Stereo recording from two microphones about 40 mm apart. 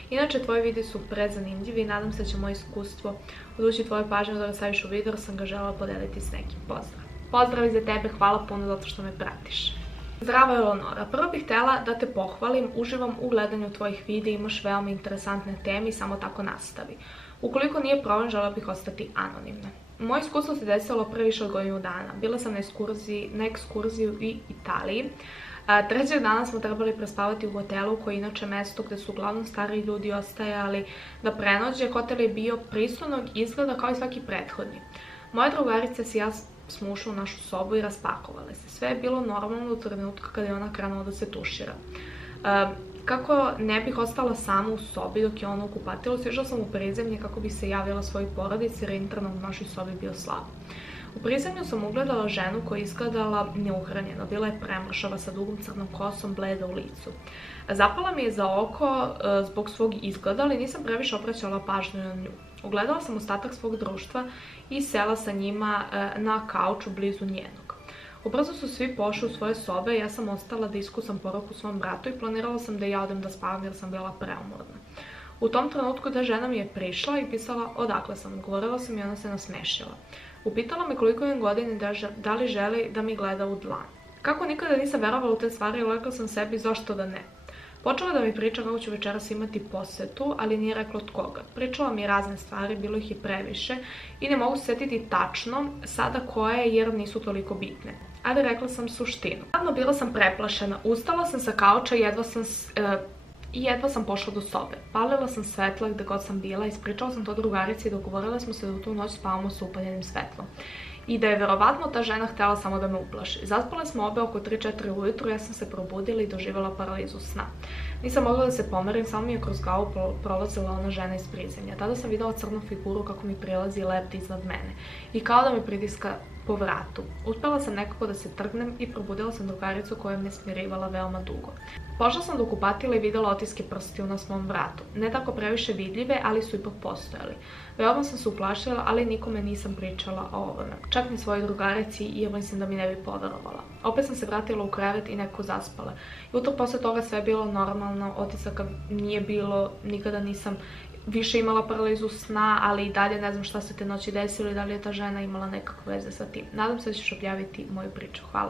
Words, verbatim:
Inače, tvoji videi su prezanimljivi i nadam se da će moje iskustvo odlučiti tvoju pažnju da ga staviš u video, jer sam ga želela podeliti s nekim. Pozdrav! Pozdrav i za tebe, hvala puno zato što me pratiš. Zdravo Eleonora, prvo bih htjela da te pohvalim, uživam u gledanju tvojih videa, imaš veoma interesantne teme i samo tako nastavi. Ukoliko nije problem, želela bih ostati anonimna. Moje iskustvo se desilo pre više od godinu dana. Bila sam na ekskurziji, na ekskurziji u Italiji. Trećeg dana smo trebali prespavati u hotelu, koji je inače mesto gde su uglavnom stari ljudi ostajali da prenoće. Hotel je bio pristojnog izgleda kao i svaki prethodni. Moja drugarica i ja smo ušli u našu sobu i raspakovale se. Sve je bilo normalno do trenutka kada je ona krenula da se tušira. Kako ne bih ostala sama u sobi dok je ona u kupatilu, sišla sam u prizemlje kako bi se javila svojoj porodici, jer internet u našoj sobi bio slab. U prizemlju sam ugledala ženu koja je izgledala neuhranjeno, bila je premršava sa dugom crnom kosom, bleda u licu. Zapala mi je za oko zbog svog izgleda, ali nisam previše obraćala pažnju na nju. Ugledala sam ostatak svog društva i sela sa njima na kauču blizu njenog. Ubrzo su svi pošli u svoje sobe, ja sam ostala da iskusam poruku svom bratu i planirala sam da ja odem da spavam jer sam bila preumorna. U tom trenutku ta žena mi je prišla i pisala odakle sam, odgovorila sam i ona se nasmešila. Upitala me koliko imam godine, da li želi da mi gleda u dlan. Kako nikada nisam verovala u te stvari i rekla sam sebi zašto da ne. Počela da mi priča kako ću večeras imati posetu, ali nije rekla od koga. Pričala mi razne stvari, bilo ih i previše i ne mogu se setiti tačno sada koje jer nisu toliko bitne. Ali rekla sam suštinu. Davno bila sam preplašena, ustala sam sa kauča i jedva sam... E, I jedva sam pošla do sobe. Palila sam svetla gde god sam bila, ispričala sam to drugarici i dogovorila smo se da u tu noć spavamo sa upaljenim svetlom. I da je verovatno ta žena htjela samo da me uplaši. Zaspale smo obe oko tri četiri ujutru, ja sam se probudila i doživjela paralizu sna. Nisam mogla da se pomerim, samo mi je kroz glavu prolazila ona žena iz prizemlja. Tada sam videla crnu figuru kako mi prilazi i lepti iznad mene. I kao da me pritiska po vratu. Uspela sam nekako da se trgnem i probudila sam drugaricu koja me smirivala veoma dugo. Pošla sam do kupatila i videla otiske prstiju na svom vratu. Ne tako previše vidljive, ali su ipak postojali. Veoma sam se uplašila, ali nikome nisam pričala o ovome. Čak ni svojoj drugarici, jer mislim da mi ne bi poverovala. Opet sam se vratila u krevet i neko zaspala. Jutro posle toga sve je bilo normalno, otisaka nije bilo, nikada nisam više imala paralizu sna, ali i dalje ne znam šta se te noći desilo i da li je ta žena imala nekakve veze sa tim. Nadam se da ćeš objaviti moju priču. Hvala.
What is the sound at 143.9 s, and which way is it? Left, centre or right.
Speech, centre.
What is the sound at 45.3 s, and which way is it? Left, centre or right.
A woman's voice, centre.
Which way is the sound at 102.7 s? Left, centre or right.
Centre.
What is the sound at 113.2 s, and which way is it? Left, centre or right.
A woman's voice, centre.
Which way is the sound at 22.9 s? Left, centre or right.
Centre.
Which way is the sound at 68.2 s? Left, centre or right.
Centre.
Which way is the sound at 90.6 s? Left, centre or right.
Centre.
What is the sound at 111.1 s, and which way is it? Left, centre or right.
A woman's voice, centre.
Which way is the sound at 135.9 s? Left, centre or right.
Centre.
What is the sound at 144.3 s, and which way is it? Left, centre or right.
A woman's voice, centre.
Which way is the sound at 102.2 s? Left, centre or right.
Centre.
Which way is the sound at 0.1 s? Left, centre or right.
Centre.